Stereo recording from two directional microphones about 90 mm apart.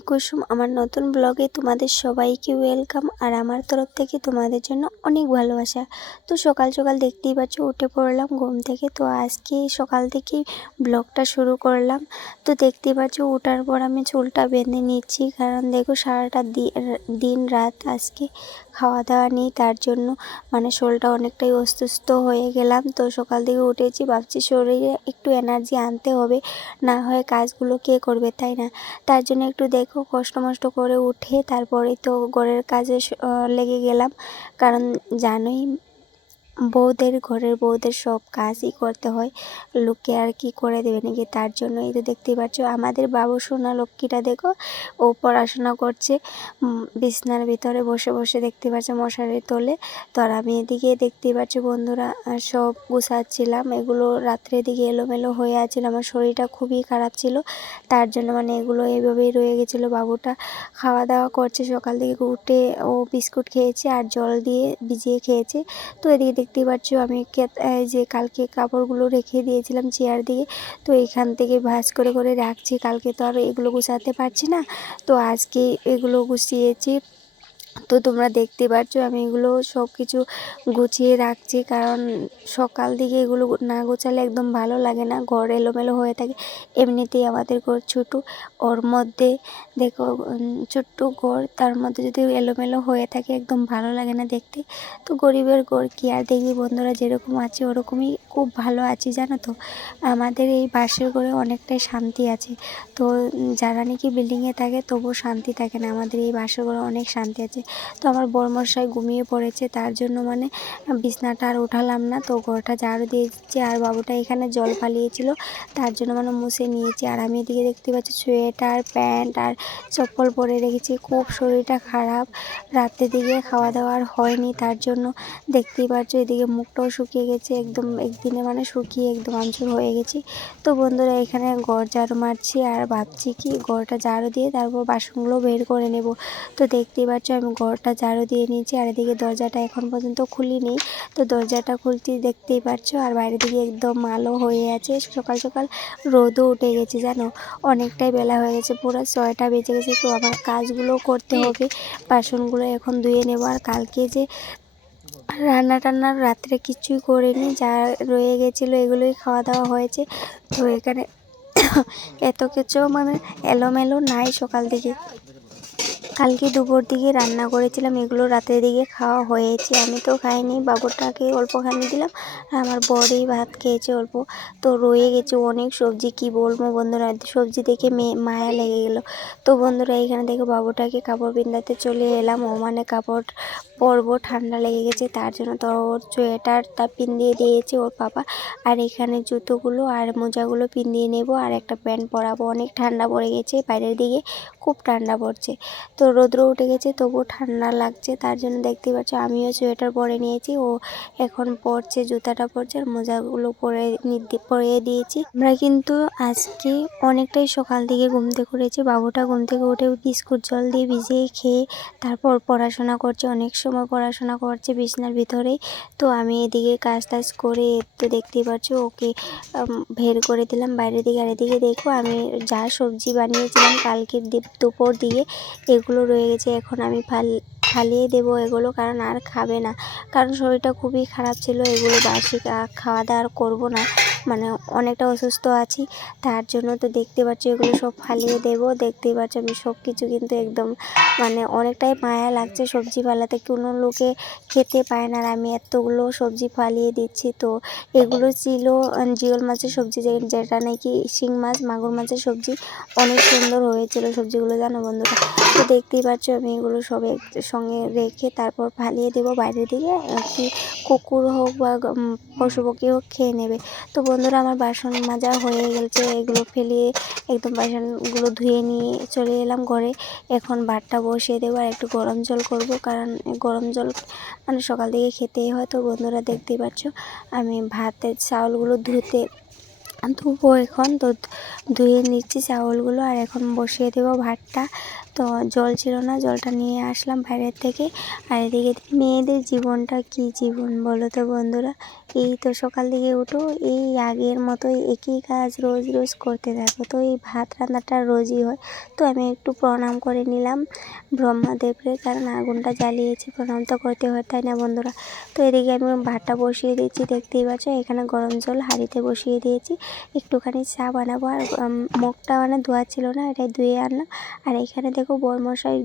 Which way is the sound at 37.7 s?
20° left (ahead or behind).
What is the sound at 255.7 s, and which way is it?
Speech, 35° left (ahead or behind).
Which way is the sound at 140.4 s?
30° left (ahead or behind).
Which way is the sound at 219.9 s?
40° left (ahead or behind).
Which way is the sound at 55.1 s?
15° left (ahead or behind).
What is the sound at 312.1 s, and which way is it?
Speech, 20° left (ahead or behind).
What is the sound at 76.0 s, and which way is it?
A woman's voice, 15° left (ahead or behind).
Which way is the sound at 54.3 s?
25° left (ahead or behind).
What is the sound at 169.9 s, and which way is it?
Speech, 20° left (ahead or behind).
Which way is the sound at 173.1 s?
35° left (ahead or behind).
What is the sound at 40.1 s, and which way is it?
Speech, 35° left (ahead or behind).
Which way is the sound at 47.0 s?
30° left (ahead or behind).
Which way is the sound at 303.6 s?
15° left (ahead or behind).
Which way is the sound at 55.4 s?
25° left (ahead or behind).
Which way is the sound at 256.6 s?
20° left (ahead or behind).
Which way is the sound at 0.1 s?
40° left (ahead or behind).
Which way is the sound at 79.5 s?
10° left (ahead or behind).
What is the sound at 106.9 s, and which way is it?
Speech, 25° left (ahead or behind).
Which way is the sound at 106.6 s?
10° left (ahead or behind).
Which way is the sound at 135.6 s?
20° left (ahead or behind).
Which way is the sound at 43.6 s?
30° left (ahead or behind).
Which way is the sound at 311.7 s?
5° right (ahead or behind).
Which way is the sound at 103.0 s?
15° left (ahead or behind).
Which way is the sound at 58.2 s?
15° left (ahead or behind).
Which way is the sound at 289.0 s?
45° left (ahead or behind).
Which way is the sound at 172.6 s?
25° left (ahead or behind).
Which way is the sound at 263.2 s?
30° left (ahead or behind).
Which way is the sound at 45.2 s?
25° left (ahead or behind).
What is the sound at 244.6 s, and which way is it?
A woman's voice, 30° left (ahead or behind).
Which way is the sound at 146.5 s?
30° left (ahead or behind).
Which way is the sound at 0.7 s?
35° left (ahead or behind).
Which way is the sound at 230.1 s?
25° left (ahead or behind).